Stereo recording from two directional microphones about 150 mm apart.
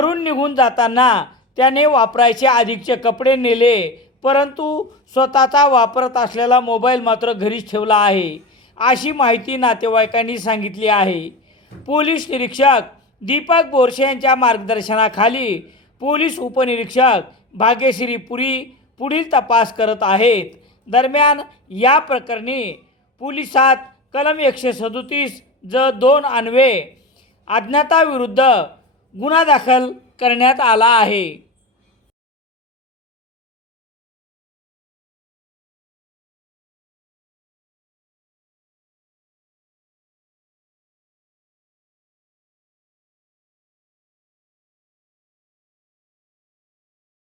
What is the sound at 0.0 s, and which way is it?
A man's voice, 25° left (ahead or behind).